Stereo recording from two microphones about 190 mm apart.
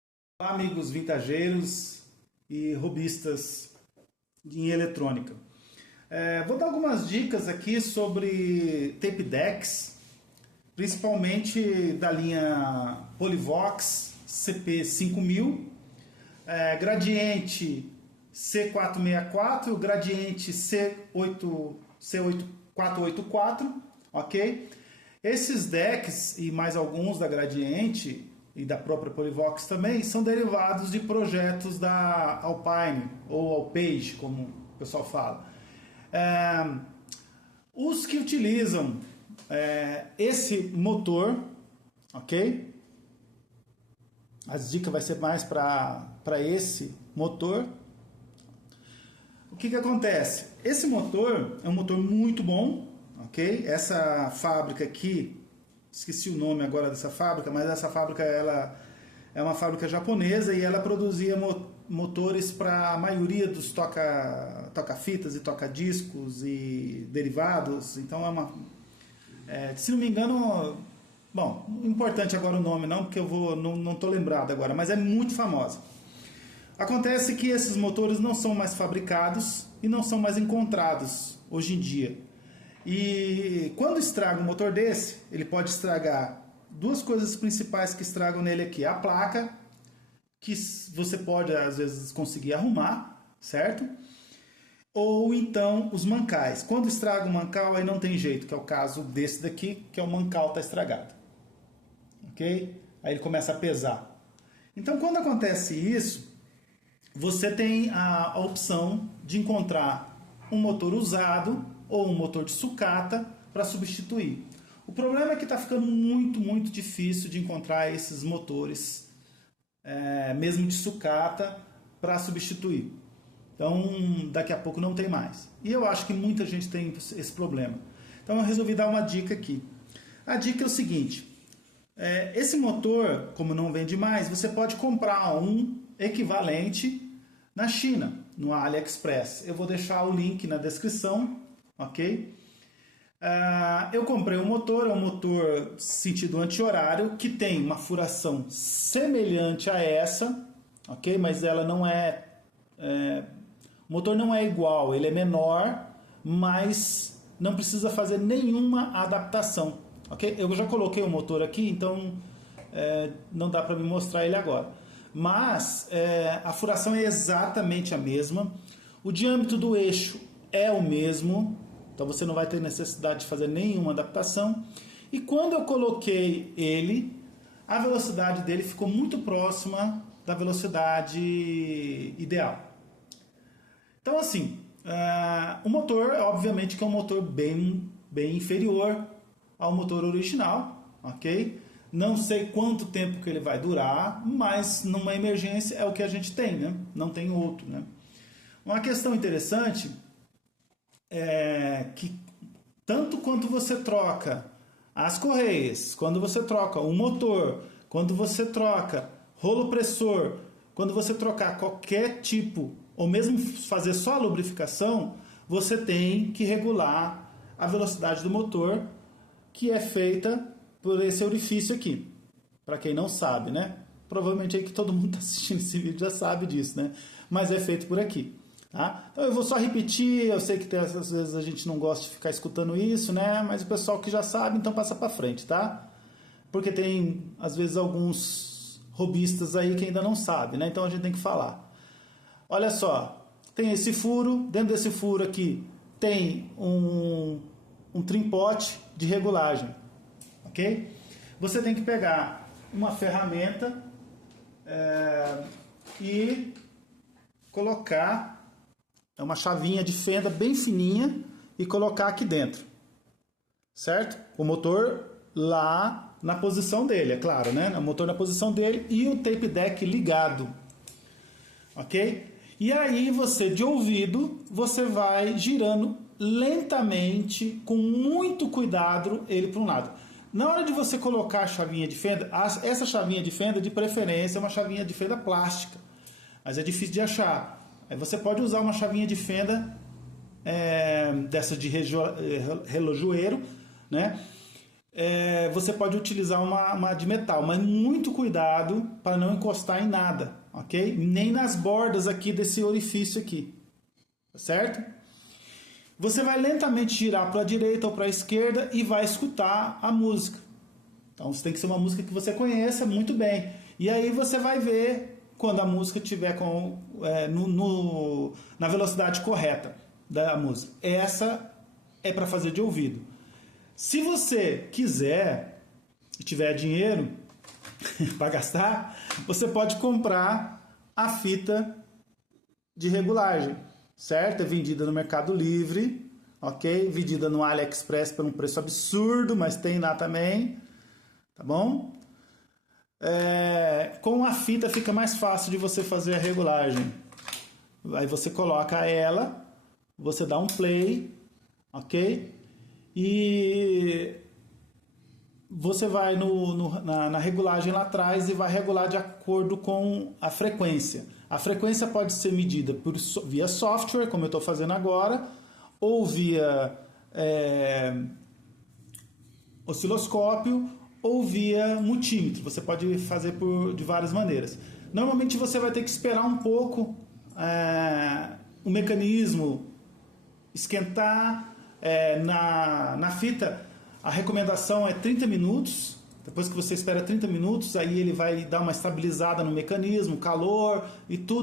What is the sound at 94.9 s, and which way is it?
Speech, 55° left (ahead or behind).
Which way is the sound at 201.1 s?
45° left (ahead or behind).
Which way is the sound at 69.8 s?
45° left (ahead or behind).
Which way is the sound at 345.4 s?
35° left (ahead or behind).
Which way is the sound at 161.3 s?
30° left (ahead or behind).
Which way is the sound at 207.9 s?
40° left (ahead or behind).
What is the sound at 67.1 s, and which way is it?
A man's voice, 50° left (ahead or behind).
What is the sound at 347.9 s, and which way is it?
A man's voice, 35° left (ahead or behind).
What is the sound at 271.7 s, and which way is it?
Speech, 35° left (ahead or behind).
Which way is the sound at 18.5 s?
50° left (ahead or behind).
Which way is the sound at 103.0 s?
45° left (ahead or behind).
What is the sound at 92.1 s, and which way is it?
Speech, 50° left (ahead or behind).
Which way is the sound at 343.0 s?
20° left (ahead or behind).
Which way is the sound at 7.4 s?
50° left (ahead or behind).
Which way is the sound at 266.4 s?
40° left (ahead or behind).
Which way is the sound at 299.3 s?
35° left (ahead or behind).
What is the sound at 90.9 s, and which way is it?
A man's voice, 50° left (ahead or behind).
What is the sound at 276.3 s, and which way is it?
Speech, 30° left (ahead or behind).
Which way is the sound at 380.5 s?
40° left (ahead or behind).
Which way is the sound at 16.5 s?
50° left (ahead or behind).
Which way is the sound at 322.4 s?
35° left (ahead or behind).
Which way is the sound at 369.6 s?
35° left (ahead or behind).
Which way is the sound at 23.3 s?
55° left (ahead or behind).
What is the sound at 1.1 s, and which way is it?
Speech, 50° left (ahead or behind).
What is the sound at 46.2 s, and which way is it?
Speech, 25° left (ahead or behind).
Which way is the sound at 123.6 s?
45° left (ahead or behind).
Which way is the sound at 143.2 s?
50° left (ahead or behind).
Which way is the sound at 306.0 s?
40° left (ahead or behind).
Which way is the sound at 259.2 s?
20° left (ahead or behind).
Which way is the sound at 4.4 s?
45° left (ahead or behind).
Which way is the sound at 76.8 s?
45° left (ahead or behind).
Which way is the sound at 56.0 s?
50° left (ahead or behind).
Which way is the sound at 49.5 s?
40° left (ahead or behind).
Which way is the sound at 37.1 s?
45° left (ahead or behind).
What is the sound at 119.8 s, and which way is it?
A man's voice, 50° left (ahead or behind).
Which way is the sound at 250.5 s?
40° left (ahead or behind).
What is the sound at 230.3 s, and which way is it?
A man's voice, 25° left (ahead or behind).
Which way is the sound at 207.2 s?
40° left (ahead or behind).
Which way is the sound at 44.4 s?
25° left (ahead or behind).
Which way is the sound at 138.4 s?
50° left (ahead or behind).